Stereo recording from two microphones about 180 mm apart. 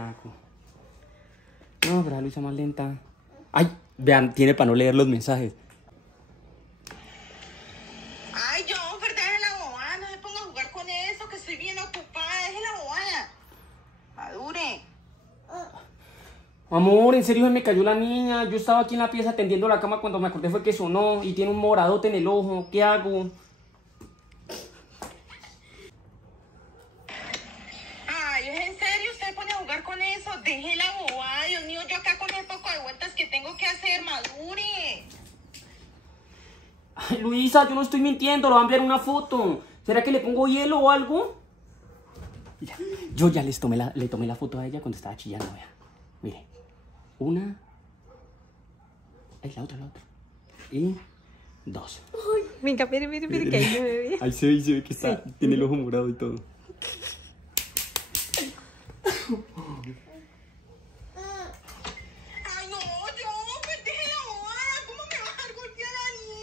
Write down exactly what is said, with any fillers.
No, pero la Luisa más lenta. ¡Ay! Vean, tiene para no leer los mensajes. Ay, Jonfer, deje la bobada. No se ponga a jugar con eso, que estoy bien ocupada. Deje la bobada. Madure. Amor, en serio se me cayó la niña. Yo estaba aquí en la pieza tendiendo la cama cuando me acordé fue que sonó. Y tiene un moradote en el ojo. ¿Qué hago? Ay, ¿es en serio? ¿Usted se pone a jugar con eso? Deje la bobada. Dios mío, yo acá con el poco de vueltas que tengo que hacer. Madure. Ay, Luisa, yo no estoy mintiendo. Le voy a enviar una foto. ¿Será que le pongo hielo o algo? Mira, yo ya les tomé la, le tomé la foto a ella cuando estaba chillando. Vea. Mire. Una. Ay, la otra, la otra. Y dos. Ay, venga, mire, mire, mire, que ahí se ve bien. Ahí se ve, se ve que está, sí. Tiene el ojo morado y todo.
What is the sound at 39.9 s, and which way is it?
Speech, 15° left (ahead or behind).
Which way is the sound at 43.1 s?
20° left (ahead or behind).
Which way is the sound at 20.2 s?
15° left (ahead or behind).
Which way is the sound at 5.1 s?
25° left (ahead or behind).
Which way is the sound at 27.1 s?
5° left (ahead or behind).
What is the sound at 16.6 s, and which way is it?
Speech, 10° left (ahead or behind).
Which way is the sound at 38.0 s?
15° left (ahead or behind).